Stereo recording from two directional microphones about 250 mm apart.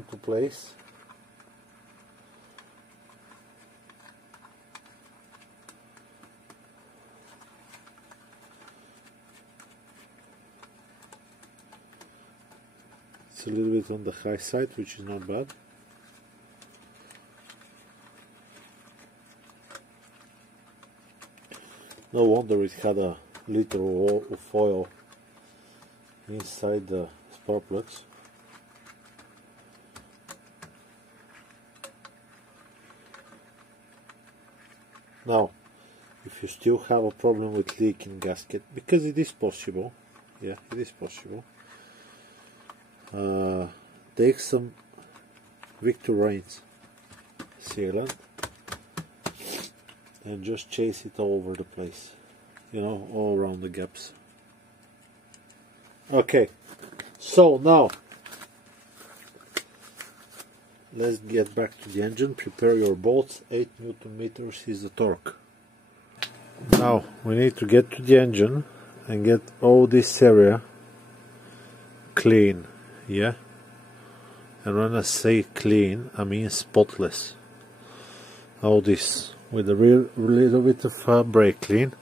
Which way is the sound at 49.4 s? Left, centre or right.
Right.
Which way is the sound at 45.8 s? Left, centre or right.
Right.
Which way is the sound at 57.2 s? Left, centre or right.
Right.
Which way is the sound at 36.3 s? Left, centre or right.
Right.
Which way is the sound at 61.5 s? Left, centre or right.
Right.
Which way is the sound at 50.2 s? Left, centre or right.
Right.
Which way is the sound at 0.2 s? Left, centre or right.
Centre.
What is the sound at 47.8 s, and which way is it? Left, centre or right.
Speech, right.